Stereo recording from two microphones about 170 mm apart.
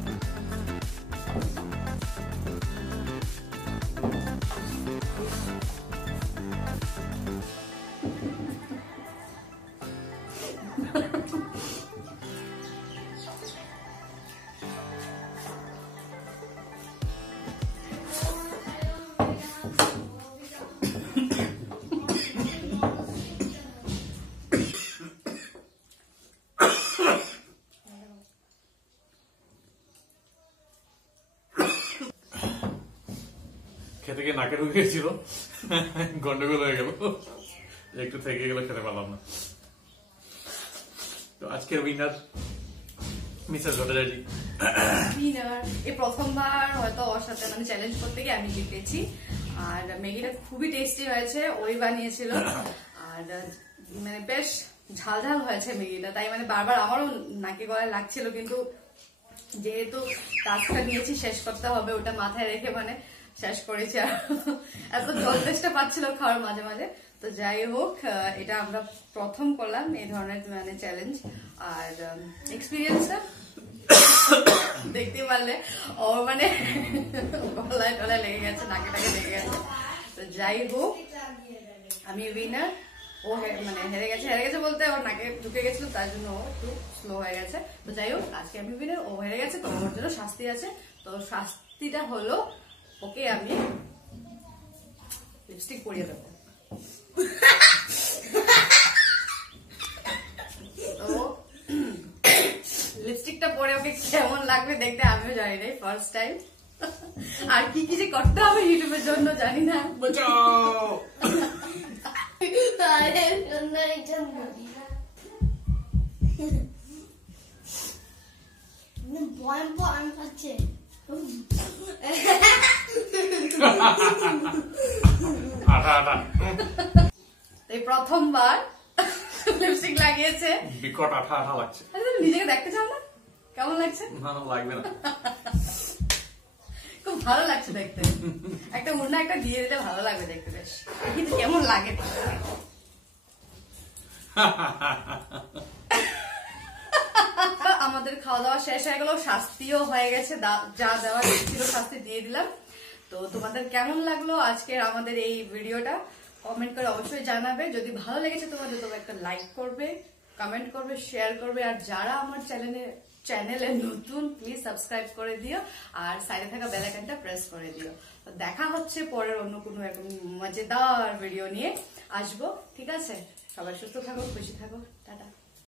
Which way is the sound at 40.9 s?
10° right (ahead or behind).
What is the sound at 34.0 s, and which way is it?
A man's voice, 10° right (ahead or behind).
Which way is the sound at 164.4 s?
10° left (ahead or behind).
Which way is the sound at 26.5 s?
10° right (ahead or behind).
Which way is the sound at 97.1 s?
65° left (ahead or behind).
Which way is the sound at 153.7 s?
10° left (ahead or behind).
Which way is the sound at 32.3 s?
10° right (ahead or behind).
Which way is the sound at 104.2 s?
10° left (ahead or behind).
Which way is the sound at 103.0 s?
10° left (ahead or behind).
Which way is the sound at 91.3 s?
10° left (ahead or behind).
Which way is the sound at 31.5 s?
10° right (ahead or behind).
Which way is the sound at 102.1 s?
70° left (ahead or behind).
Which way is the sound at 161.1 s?
10° left (ahead or behind).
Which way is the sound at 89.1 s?
10° left (ahead or behind).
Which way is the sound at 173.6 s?
10° left (ahead or behind).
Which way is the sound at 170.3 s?
10° left (ahead or behind).